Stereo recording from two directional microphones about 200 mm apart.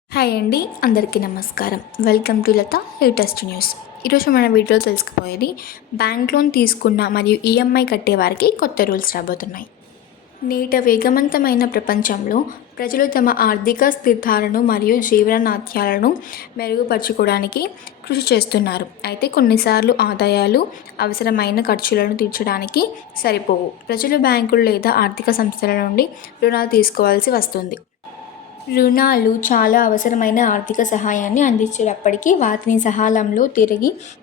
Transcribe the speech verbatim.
Hi అండి, అందరికీ నమస్కారం. Welcome to Latha latest news. ఈరోజు మన వీడియోలో తెలుసుకుపోయేది బ్యాంక్ లోన్ తీసుకున్న మరియు ఈఎంఐ కట్టే వారికి కొత్త రూల్స్ రాబోతున్నాయి. నేట వేగవంతమైన ప్రపంచంలో ప్రజలు తమ ఆర్థిక స్థిరతను మరియు జీవననాట్యాలను మెరుగుపరచుకోవడానికి కృషి చేస్తున్నారు. అయితే కొన్నిసార్లు ఆదాయాలు అవసరమైన ఖర్చులను తీర్చడానికి సరిపోవు. ప్రజలు బ్యాంకులు లేదా ఆర్థిక సంస్థల నుండి రుణాలు తీసుకోవాల్సి వస్తుంది. రుణాలు చాలా అవసరమైన ఆర్థిక సహాయాన్ని అందించేటప్పటికీ వాటిని సకాలంలో తిరిగి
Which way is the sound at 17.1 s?
50° left (ahead or behind).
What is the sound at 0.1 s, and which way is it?
A woman's voice, 50° left (ahead or behind).